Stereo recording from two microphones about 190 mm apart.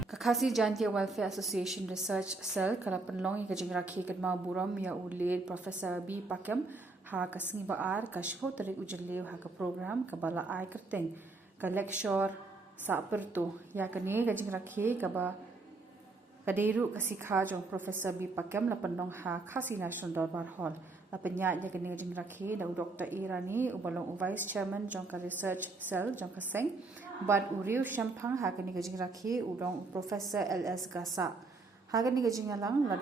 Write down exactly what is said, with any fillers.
Kakasi Jantia Welfare Association Research Cell Kalapanlong Ikajingra Kekadma Buram Ya Uled Professor B. Pakam Ha Kasngi Baar Kashpo Tarik Ujalev Ha program Kabala Ai Kerteng Ka lecture Sa Pertu Ya Kane Kajingra Ke Kaba Kaderu Kasikha Jong Professor B. Pakam Lapanlong Ha Khasi National Darbar Hall Lapanya Ya Kane Kajingra Ke Lau Doctor Irani Ubalong Vice Chairman Jongka Research Cell Jongka Seng But Uriu Shampang Hakani Kajingra Ke Udong Professor L S Gasa Hakani Kajingalang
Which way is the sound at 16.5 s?
10° right (ahead or behind).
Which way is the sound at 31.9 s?
20° right (ahead or behind).